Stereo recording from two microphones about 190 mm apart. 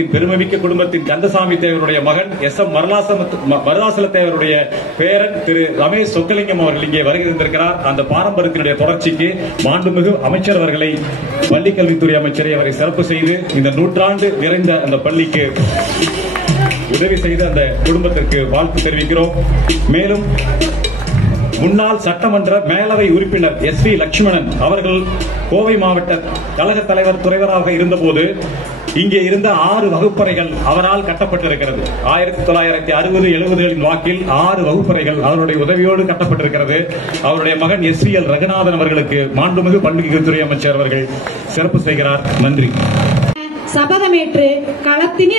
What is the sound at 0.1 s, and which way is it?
A man's voice, 35° right (ahead or behind).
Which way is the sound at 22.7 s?
40° right (ahead or behind).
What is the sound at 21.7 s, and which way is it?
A man's voice, 35° right (ahead or behind).